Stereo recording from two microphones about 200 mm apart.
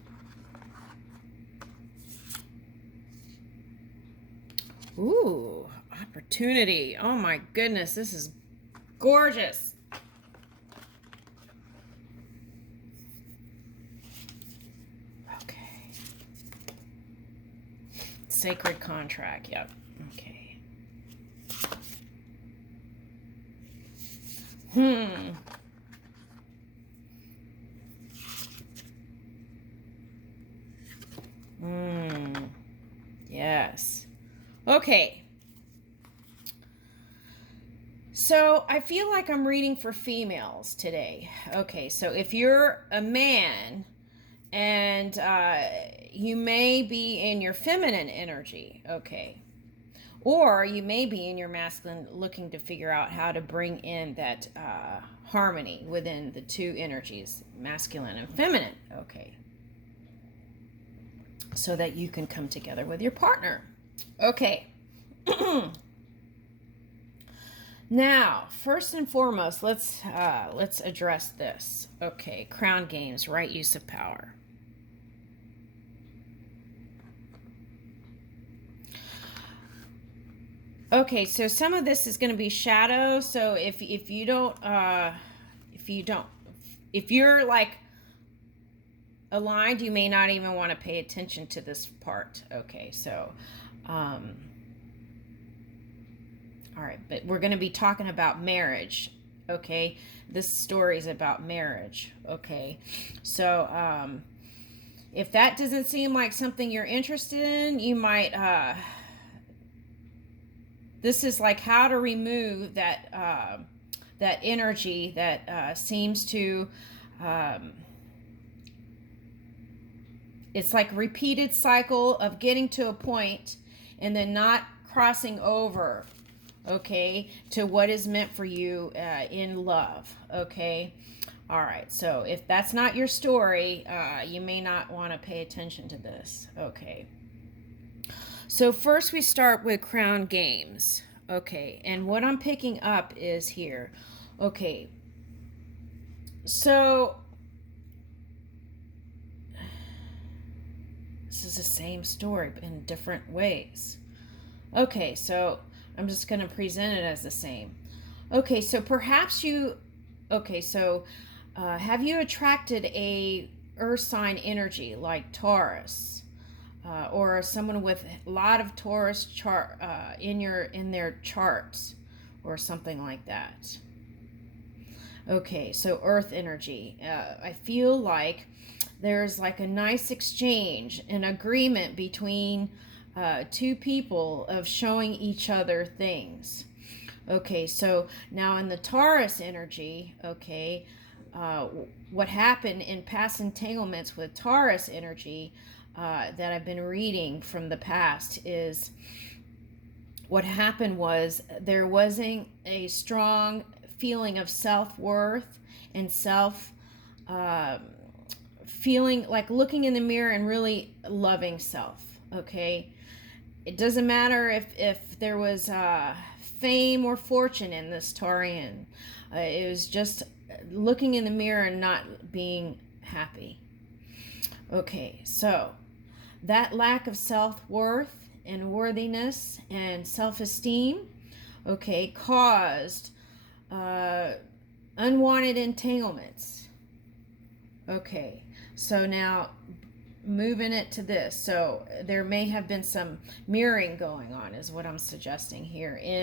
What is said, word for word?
Ooh, opportunity. Oh my goodness, this is gorgeous. Okay. Sacred contract, yep. Okay. Hmm. Hmm. Yes. Okay. So I feel like I'm reading for females today. Okay, so if you're a man and uh, you may be in your feminine energy, okay, or you may be in your masculine looking to figure out how to bring in that uh, harmony within the two energies, masculine and feminine, okay, so that you can come together with your partner. Okay. Now, first and foremost, let's uh, let's address this. Okay, Crown Games, right use of power. Okay, so some of this is going to be shadow. So if if you don't, uh, if you don't, if you're like aligned, you may not even want to pay attention to this part. Okay, so. Um, all right, but we're going to be talking about marriage, okay? This story is about marriage, okay? So, um, if that doesn't seem like something you're interested in, you might, uh, this is like how to remove that, uh, that energy that, uh, seems to, um, it's like a repeated cycle of getting to a point and then not crossing over, okay, to what is meant for you uh, in love, okay? All right, so if that's not your story, uh, you may not want to pay attention to this, okay? So first we start with Crown Games, okay? And what I'm picking up is here, okay? So this is the same story but in different ways. Okay, so I'm just going to present it as the same. Okay, so perhaps you, okay, so uh, have you attracted a earth sign energy like Taurus uh, or someone with a lot of Taurus chart uh, in your in their charts or something like that? Okay, so earth energy. Uh, I feel like there's like a nice exchange, an agreement between uh, two people of showing each other things. Okay, so now in the Taurus energy, okay, uh, what happened in past entanglements with Taurus energy uh, that I've been reading from the past is what happened was there wasn't a strong feeling of self-worth and self uh, feeling like looking in the mirror and really loving self, okay? It doesn't matter if, if there was uh, fame or fortune in this Taurian. Uh, it was just looking in the mirror and not being happy. Okay, so that lack of self-worth and worthiness and self-esteem, okay, caused uh, unwanted entanglements. Okay, so now moving it to this. So there may have been some mirroring going on is what I'm suggesting here in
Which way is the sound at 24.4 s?
50° right (ahead or behind).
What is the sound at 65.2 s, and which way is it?
Throat clearing, 35° right (ahead or behind).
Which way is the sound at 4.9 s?
50° right (ahead or behind).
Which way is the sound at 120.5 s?
50° right (ahead or behind).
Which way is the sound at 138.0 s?
45° right (ahead or behind).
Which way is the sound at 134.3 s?
45° right (ahead or behind).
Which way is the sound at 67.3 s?
40° right (ahead or behind).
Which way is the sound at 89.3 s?
50° right (ahead or behind).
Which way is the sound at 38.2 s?
50° right (ahead or behind).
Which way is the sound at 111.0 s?
45° right (ahead or behind).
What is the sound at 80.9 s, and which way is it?
Speech, 45° right (ahead or behind).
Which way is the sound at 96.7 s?
45° right (ahead or behind).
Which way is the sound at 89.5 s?
50° right (ahead or behind).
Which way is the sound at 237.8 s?
50° right (ahead or behind).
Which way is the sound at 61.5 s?
45° right (ahead or behind).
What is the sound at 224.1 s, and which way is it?
Speech, 45° right (ahead or behind).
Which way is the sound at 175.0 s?
45° right (ahead or behind).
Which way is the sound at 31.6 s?
45° right (ahead or behind).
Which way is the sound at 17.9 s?
50° right (ahead or behind).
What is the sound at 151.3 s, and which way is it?
Speech, 50° right (ahead or behind).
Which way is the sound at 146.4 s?
45° right (ahead or behind).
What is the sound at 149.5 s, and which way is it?
Gasp, 45° right (ahead or behind).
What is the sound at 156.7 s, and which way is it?
A woman's voice, 45° right (ahead or behind).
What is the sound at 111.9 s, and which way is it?
A woman's voice, 45° right (ahead or behind).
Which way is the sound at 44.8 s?
50° right (ahead or behind).